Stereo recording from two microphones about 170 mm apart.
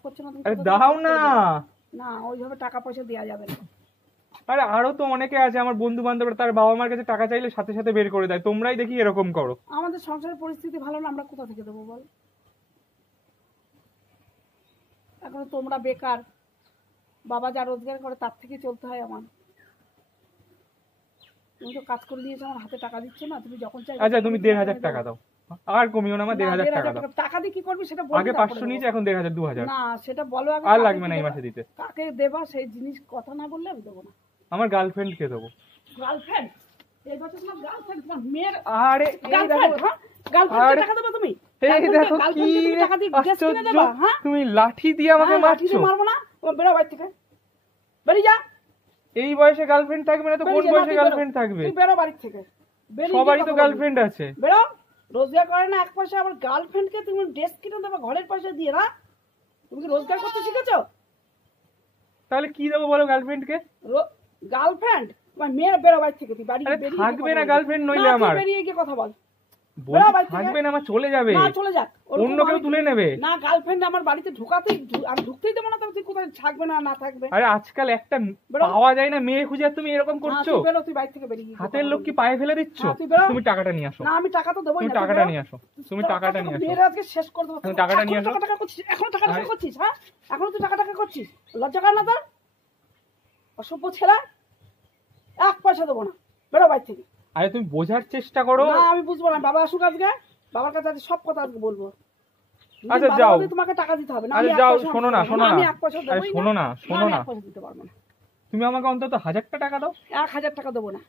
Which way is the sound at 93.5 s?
20° left (ahead or behind).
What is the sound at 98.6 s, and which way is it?
Speech, 25° left (ahead or behind).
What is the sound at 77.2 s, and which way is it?
A man's voice, 10° right (ahead or behind).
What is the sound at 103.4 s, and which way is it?
Speech, 25° left (ahead or behind).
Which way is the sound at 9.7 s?
15° left (ahead or behind).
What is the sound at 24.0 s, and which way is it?
Speech, 10° right (ahead or behind).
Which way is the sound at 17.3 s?
15° left (ahead or behind).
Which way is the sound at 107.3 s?
15° left (ahead or behind).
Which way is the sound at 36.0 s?
45° left (ahead or behind).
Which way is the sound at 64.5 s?
25° left (ahead or behind).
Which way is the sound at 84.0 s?
20° left (ahead or behind).